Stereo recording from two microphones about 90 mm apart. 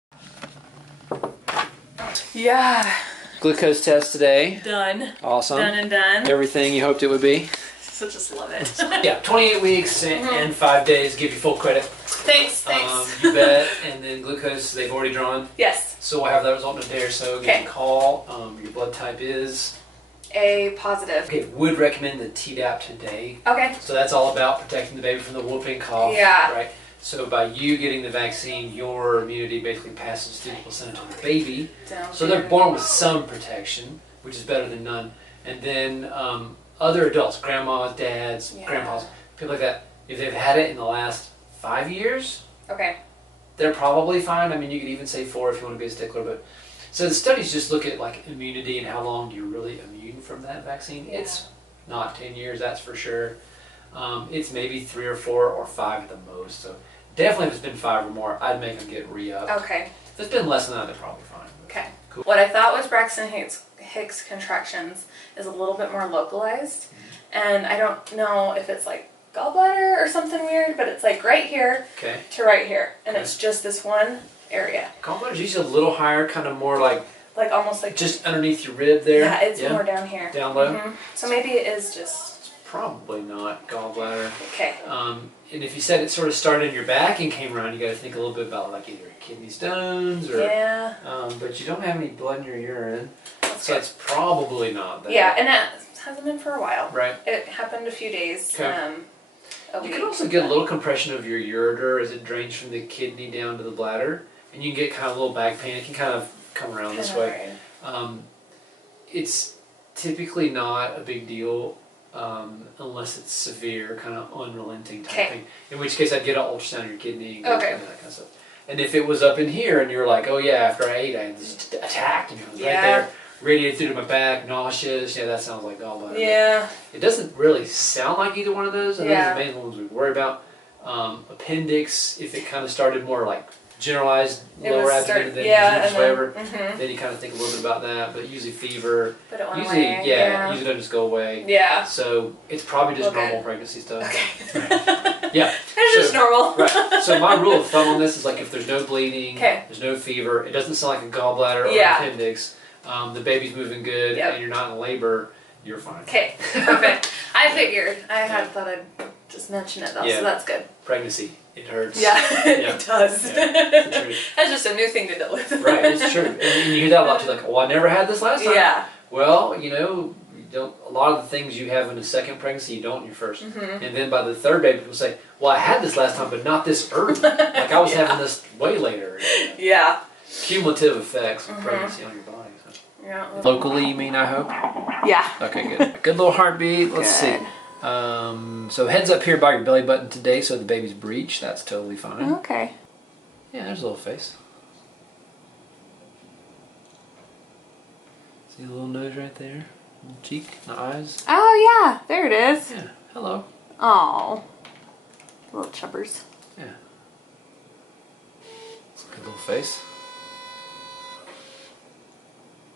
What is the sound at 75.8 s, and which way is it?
Speech, 10° right (ahead or behind).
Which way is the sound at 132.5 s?
15° right (ahead or behind).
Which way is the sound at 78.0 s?
10° right (ahead or behind).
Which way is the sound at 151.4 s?
Centre (ahead or behind).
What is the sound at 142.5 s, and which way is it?
Speech, 15° right (ahead or behind).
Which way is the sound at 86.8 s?
15° right (ahead or behind).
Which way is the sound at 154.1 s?
5° right (ahead or behind).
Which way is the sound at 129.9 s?
5° right (ahead or behind).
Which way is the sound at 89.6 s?
10° right (ahead or behind).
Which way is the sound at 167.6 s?
15° right (ahead or behind).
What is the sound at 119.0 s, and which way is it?
Speech, 15° right (ahead or behind).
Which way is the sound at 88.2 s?
10° right (ahead or behind).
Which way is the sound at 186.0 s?
15° right (ahead or behind).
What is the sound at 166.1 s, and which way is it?
Speech, 5° right (ahead or behind).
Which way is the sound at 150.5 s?
15° right (ahead or behind).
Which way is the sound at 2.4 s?
15° left (ahead or behind).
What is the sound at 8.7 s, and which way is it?
Speech, centre (ahead or behind).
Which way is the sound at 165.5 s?
Centre (ahead or behind).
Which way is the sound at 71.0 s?
Centre (ahead or behind).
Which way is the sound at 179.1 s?
Centre (ahead or behind).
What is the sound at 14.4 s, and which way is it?
A man's voice, 15° right (ahead or behind).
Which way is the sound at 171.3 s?
10° right (ahead or behind).